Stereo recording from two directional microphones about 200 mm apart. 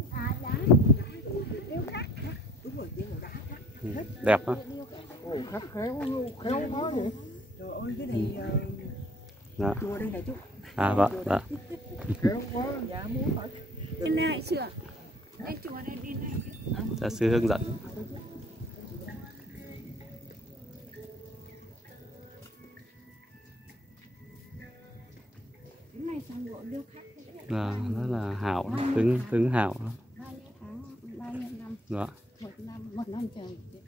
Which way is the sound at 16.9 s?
Centre (ahead or behind).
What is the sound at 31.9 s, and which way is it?
A man's voice, 5° right (ahead or behind).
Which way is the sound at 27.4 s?
Centre (ahead or behind).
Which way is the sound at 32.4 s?
15° left (ahead or behind).